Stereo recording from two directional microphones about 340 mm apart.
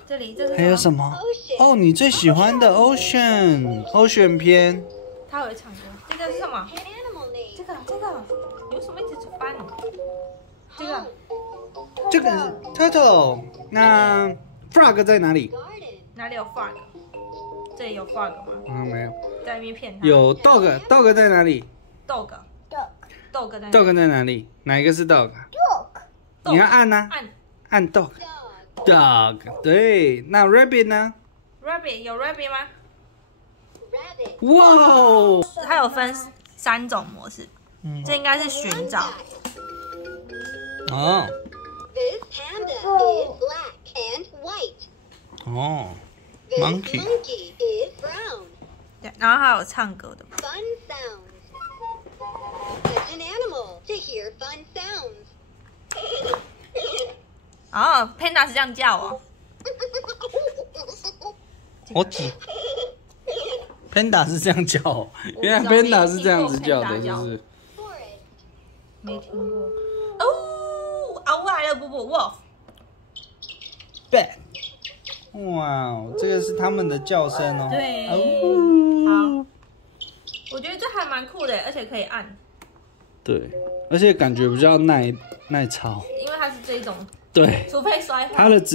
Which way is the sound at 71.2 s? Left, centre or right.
Centre.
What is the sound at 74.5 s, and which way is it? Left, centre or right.
Speech, centre.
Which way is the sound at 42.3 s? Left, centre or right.
Centre.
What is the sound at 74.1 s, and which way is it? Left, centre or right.
Speech, centre.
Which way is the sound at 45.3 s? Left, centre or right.
Centre.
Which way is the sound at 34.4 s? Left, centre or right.
Left.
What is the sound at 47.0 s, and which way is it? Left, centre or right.
A woman's voice, centre.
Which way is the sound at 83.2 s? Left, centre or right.
Left.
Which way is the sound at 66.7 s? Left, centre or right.
Centre.